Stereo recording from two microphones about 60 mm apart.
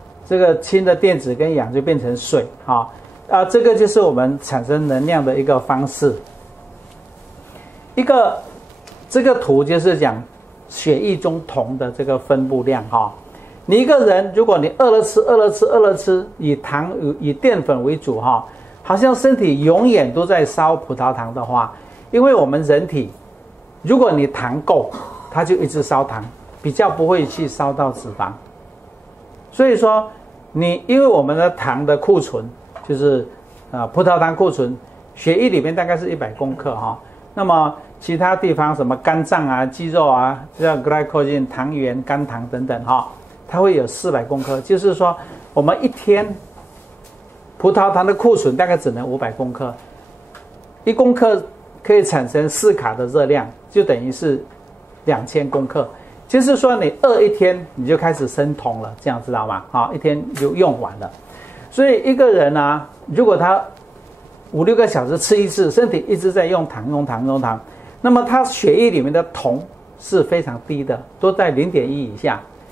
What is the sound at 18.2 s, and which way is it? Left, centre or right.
Speech, left.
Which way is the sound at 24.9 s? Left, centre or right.
Left.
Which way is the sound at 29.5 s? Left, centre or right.
Left.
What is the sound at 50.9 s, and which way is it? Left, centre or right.
Speech, left.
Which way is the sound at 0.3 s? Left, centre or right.
Left.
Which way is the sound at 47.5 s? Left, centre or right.
Left.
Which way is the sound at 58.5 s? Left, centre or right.
Left.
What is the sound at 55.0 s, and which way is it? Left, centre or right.
A woman's voice, left.